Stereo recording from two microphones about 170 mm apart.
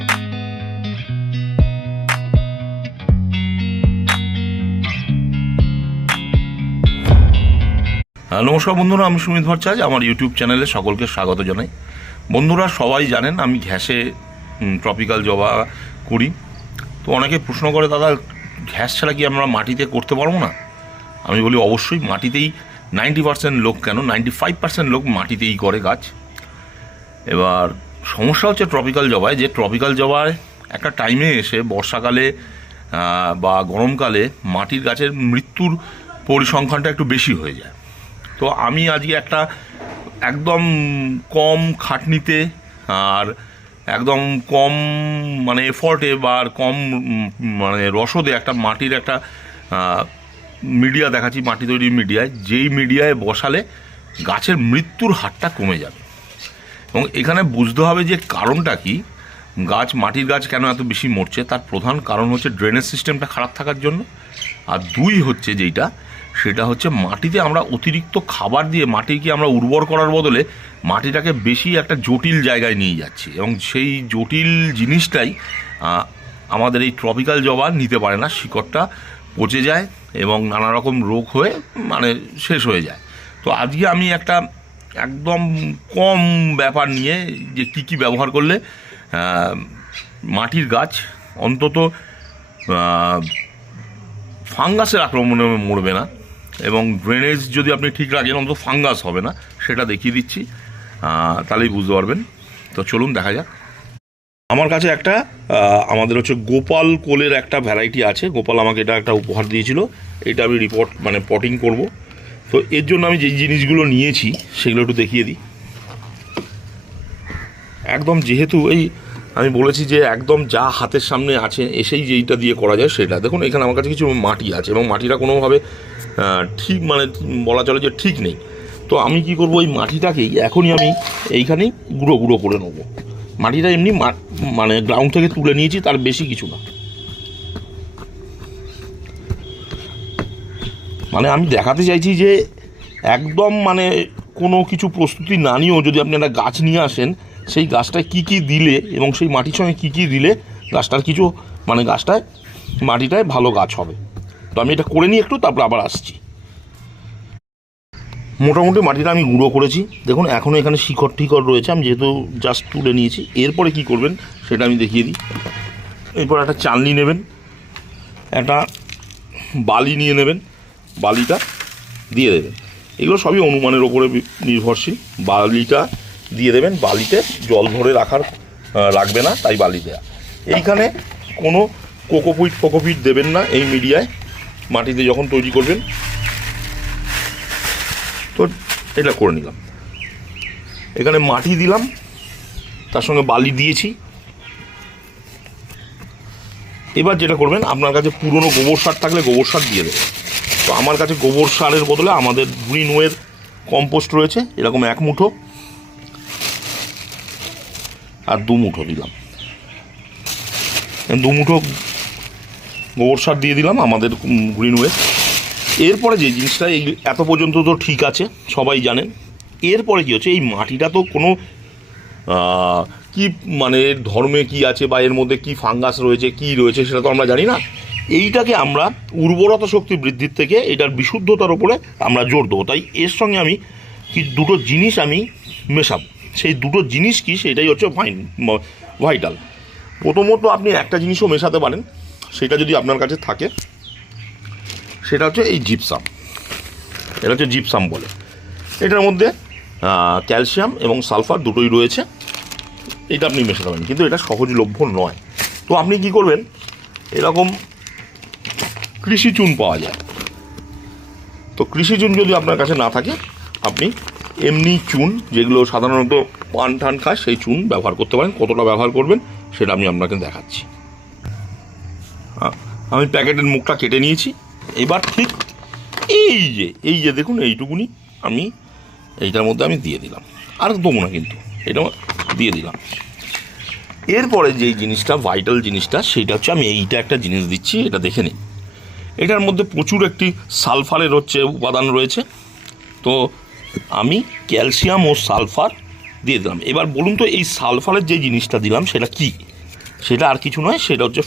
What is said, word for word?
নমস্কার বন্ধুরা, আমি সুমিত ভট্টাচার্য। আমার ইউটিউব চ্যানেলে সকলকে স্বাগত জানাই। বন্ধুরা সবাই জানেন আমি ঘ্যাসে ট্রপিক্যাল জবা করি। তো অনেকে প্রশ্ন করে, দাদা ঘ্যাস ছাড়া কি আমরা মাটিতে করতে পারবো না? আমি বলি অবশ্যই মাটিতেই নাইনটি পার্সেন্ট লোক কেন নাইনটি ফাইভ পার্সেন্ট লোক মাটিতেই করে গাছ। এবার সমস্যা হচ্ছে ট্রপিক্যাল জবায়, যে ট্রপিক্যাল জবায় একটা টাইমে এসে বর্ষাকালে বা গরমকালে মাটির গাছের মৃত্যুর পরিসংখ্যানটা একটু বেশি হয়ে যায়। তো আমি আজকে একটা একদম কম খাটনিতে আর একদম কম মানে এফর্টে বা কম মানে রসদে একটা মাটির একটা মিডিয়া দেখাচ্ছি, মাটি তৈরি মিডিয়ায়, যেই মিডিয়ায় বসালে গাছের মৃত্যুর হারটা কমে যাবে। এবং এখানে বুঝতে হবে যে কারণটা কি, গাছ মাটির গাছ কেন এত বেশি মরছে। তার প্রধান কারণ হচ্ছে ড্রেনেজ সিস্টেমটা খারাপ থাকার জন্য, আর দুই হচ্ছে যেইটা সেটা হচ্ছে মাটিতে আমরা অতিরিক্ত খাবার দিয়ে মাটিকে আমরা উর্বর করার বদলে মাটিটাকে বেশি একটা জটিল জায়গায় নিয়ে যাচ্ছি, এবং সেই জটিল জিনিসটাই আমাদের এই ট্রপিক্যাল জবা নিতে পারে না। শিকড়টা পচে যায় এবং নানা রকম রোগ হয়ে মানে শেষ হয়ে যায়। তো আজকে আমি একটা একদম কম ব্যাপার নিয়ে যে কী কী ব্যবহার করলে মাটির গাছ অন্তত ফাঙ্গাসের আক্রমণে মরবে না, এবং ড্রেনেজ যদি আপনি ঠিক রাখেন অন্তত ফাঙ্গাস হবে না, সেটা দেখিয়ে দিচ্ছি, তাহলেই বুঝতে পারবেন। তো চলুন দেখা যাক। আমার কাছে একটা আমাদের হচ্ছে গোপাল কোলের একটা ভ্যারাইটি আছে। গোপাল আমাকে এটা একটা উপহার দিয়েছিল, এটা আমি রিপোর্ট মানে পটিং করব। তো এর জন্য আমি যেই জিনিসগুলো নিয়েছি সেগুলো একটু দেখিয়ে দিই। একদম যেহেতু এই আমি বলেছি যে একদম যা হাতের সামনে আছে এসেই যেইটা দিয়ে করা যায় সেটা। দেখুন এখানে আমার কাছে কিছু মাটি আছে এবং মাটিটা কোনোভাবে ঠিক মানে বলা চলে যে ঠিক নেই। তো আমি কি করব, এই মাটিটাকেই এখনই আমি এইখানেই গুঁড়ো গুঁড়ো করে নেব। মাটিটা এমনি মানে গ্রাউন্ড থেকে তুলে নিয়েছি, তার বেশি কিছু না। মানে আমি দেখাতে চাইছি যে একদম মানে কোনো কিছু প্রস্তুতি না নিয়েও যদি আপনি একটা গাছ নিয়ে আসেন, সেই গাছটায় কী কী দিলে এবং সেই মাটির সঙ্গে কী কী দিলে গাছটার কিছু মানে গাছটায় মাটিটায় ভালো গাছ হবে। তো আমি এটা করে নিই একটু, তারপর আবার আসছি। মোটামুটি মাটিটা আমি গুঁড়ো করেছি। দেখুন এখনও এখানে শিকড় টিকড় রয়েছে, আমি যেহেতু জাস্ট তুলে নিয়েছি। এরপরে কি করবেন সেটা আমি দেখিয়ে দিই। এরপর একটা চালনি নেবেন, একটা বালি নিয়ে নেবেন, বালিটা দিয়ে দেবেন। এগুলো সবই অনুমানের ওপরে নির্ভরশীল। বালিটা দিয়ে দেবেন, বালিতে জল ধরে রাখার রাখবে না, তাই বালি দেয়া। এইখানে কোনো কোকোপিট ফোকোপিট দেবেন না এই মিডিয়ায় মাটিতে যখন তৈরি করবেন। তো এটা করে নিলাম, এখানে মাটি দিলাম, তার সঙ্গে বালি দিয়েছি। এবার যেটা করবেন, আপনার কাছে পুরনো গোবর সার থাকলে গোবর সার দিয়ে দেবেন। তো আমার কাছে গোবর সারের বদলে আমাদের গ্রিনওয়ের কম্পোস্ট রয়েছে, এরকম এক মুঠো আর দু মুঠো দিলাম। দু মুঠো গোবর সার দিয়ে দিলাম আমাদের গ্রিনওয়ে। এরপরে যে জিনিসটা, এই এত পর্যন্ত তো ঠিক আছে, সবাই জানেন। এরপরে কী হচ্ছে, এই মাটিটা তো কোনো কি মানে ধর্মে কি আছে বা এর মধ্যে কি ফাঙ্গাস রয়েছে কি রয়েছে সেটা তো আমরা জানি না। এইটাকে আমরা উর্বরতা শক্তি বৃদ্ধির থেকে এটার বিশুদ্ধতার উপরে আমরা জোর দেবো। তাই এর সঙ্গে আমি কি দুটো জিনিস আমি মেশাবো। সেই দুটো জিনিস কি, সেটাই হচ্ছে ফাইন ভাইটাল। প্রথমত আপনি একটা জিনিসও মেশাতে পারেন, সেটা যদি আপনার কাছে থাকে, সেটা হচ্ছে এই জিপসাম। এটা হচ্ছে জিপসাম বলে। এটার মধ্যে ক্যালসিয়াম এবং সালফার দুটোই রয়েছে। এটা আপনি মেশাতে পারেন, কিন্তু এটা সহজলভ্য নয়। তো আপনি কি করবেন, এরকম কৃষি চুন পাওয়া যায়। তো কৃষি চুন যদি আপনার কাছে না থাকে, আপনি এমনি চুন যেগুলো সাধারণত পান টান খায় সেই চুন ব্যবহার করতে পারেন। কতটা ব্যবহার করবেন সেটা আমি আপনাকে দেখাচ্ছি। আমি প্যাকেটের মুখটা কেটে নিয়েছি। এবার ঠিক এই যে এই যে দেখুন এইটুকুনি আমি এইটার মধ্যে আমি দিয়ে দিলাম, আর দেবো না কিন্তু, এটা দিয়ে দিলাম। এরপরে যেই জিনিসটা ভাইটাল জিনিসটা, সেইটা হচ্ছে আমি এইটা একটা জিনিস দিচ্ছি, এটা দেখে নিন। এটার মধ্যে প্রচুর একটি সালফারের হচ্ছে উপাদান রয়েছে। তো আমি ক্যালসিয়াম ও সালফার দিয়ে দিলাম। এবার বলুন তো, এই সালফারের যে জিনিসটা দিলাম সেটা কি? সেটা আর কিছু নয়, সেটা হচ্ছে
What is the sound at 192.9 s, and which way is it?
Speech, centre (ahead or behind).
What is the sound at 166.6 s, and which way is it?
Speech, centre (ahead or behind).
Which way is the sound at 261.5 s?
5° left (ahead or behind).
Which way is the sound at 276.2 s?
Centre (ahead or behind).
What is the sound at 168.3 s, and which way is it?
Speech, 20° left (ahead or behind).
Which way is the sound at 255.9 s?
20° left (ahead or behind).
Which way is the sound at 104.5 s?
Centre (ahead or behind).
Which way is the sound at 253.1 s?
Centre (ahead or behind).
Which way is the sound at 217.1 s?
15° right (ahead or behind).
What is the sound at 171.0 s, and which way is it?
Speech, 10° right (ahead or behind).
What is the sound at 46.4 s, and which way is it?
Speech, 5° left (ahead or behind).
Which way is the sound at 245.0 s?
5° left (ahead or behind).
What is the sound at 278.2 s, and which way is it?
Speech, centre (ahead or behind).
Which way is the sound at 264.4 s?
10° left (ahead or behind).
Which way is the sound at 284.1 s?
5° left (ahead or behind).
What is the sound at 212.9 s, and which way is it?
Speech, centre (ahead or behind).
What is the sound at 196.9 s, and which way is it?
Speech, 10° left (ahead or behind).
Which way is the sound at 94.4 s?
15° left (ahead or behind).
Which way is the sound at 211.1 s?
15° left (ahead or behind).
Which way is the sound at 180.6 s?
Centre (ahead or behind).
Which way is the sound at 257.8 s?
45° left (ahead or behind).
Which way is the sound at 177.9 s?
20° right (ahead or behind).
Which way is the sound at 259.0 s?
10° left (ahead or behind).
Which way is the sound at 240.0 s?
10° left (ahead or behind).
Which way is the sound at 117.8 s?
Centre (ahead or behind).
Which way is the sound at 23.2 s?
Centre (ahead or behind).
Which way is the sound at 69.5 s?
5° left (ahead or behind).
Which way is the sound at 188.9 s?
Centre (ahead or behind).